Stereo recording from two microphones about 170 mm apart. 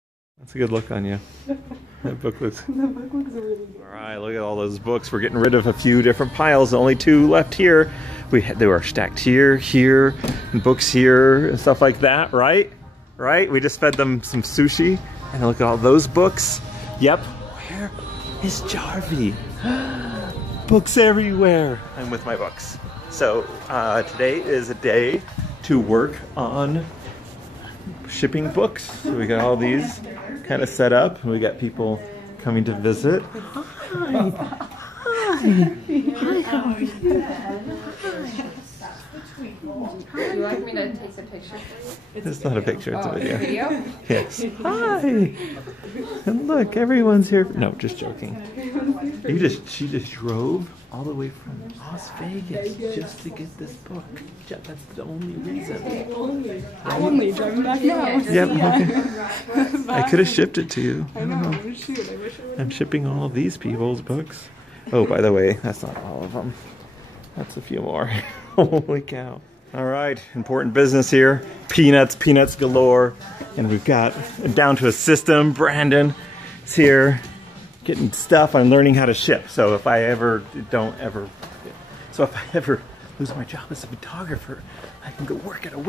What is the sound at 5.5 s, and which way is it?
Speech, 30° left (ahead or behind).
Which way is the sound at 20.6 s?
45° left (ahead or behind).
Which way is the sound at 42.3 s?
Centre (ahead or behind).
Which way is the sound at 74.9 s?
Centre (ahead or behind).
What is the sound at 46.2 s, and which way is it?
Speech, 15° left (ahead or behind).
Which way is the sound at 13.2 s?
15° left (ahead or behind).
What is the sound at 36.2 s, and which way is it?
Speech, 30° left (ahead or behind).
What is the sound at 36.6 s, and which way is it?
Speech, 50° left (ahead or behind).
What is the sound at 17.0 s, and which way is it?
A man's voice, 45° left (ahead or behind).